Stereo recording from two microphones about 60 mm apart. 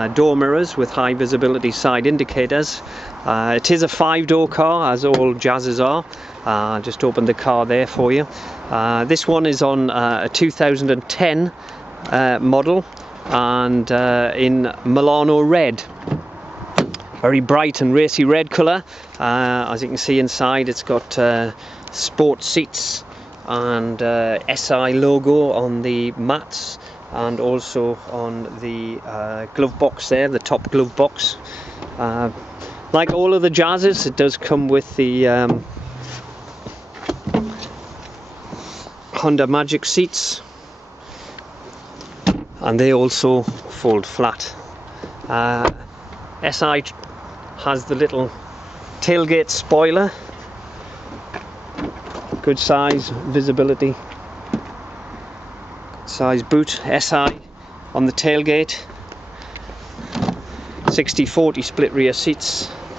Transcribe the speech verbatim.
Uh, door mirrors with high visibility side indicators. Uh, it is a five door car, as all Jazzes are. Uh, just opened the car there for you. Uh, this one is on uh, a two thousand ten uh, model, and uh, in Milano red. Very bright and racy red colour. Uh, as you can see inside, it's got uh, sport seats and uh, S I logo on the mats, and also on the uh, glove box there, the top glove box. Uh, like all of the Jazzes, it does come with the um, Honda Magic seats, and they also fold flat. Uh, S I has the little tailgate spoiler, good size visibility, good size boot. S I on the tailgate, sixty forty split rear seats.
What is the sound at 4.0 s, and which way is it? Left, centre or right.
Speech, right.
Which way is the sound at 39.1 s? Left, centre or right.
Centre.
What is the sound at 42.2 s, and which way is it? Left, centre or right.
Speech, centre.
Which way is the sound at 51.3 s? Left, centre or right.
Centre.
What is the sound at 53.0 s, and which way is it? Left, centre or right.
Speech, right.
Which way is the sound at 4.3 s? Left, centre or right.
Right.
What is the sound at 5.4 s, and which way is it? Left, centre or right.
Speech, centre.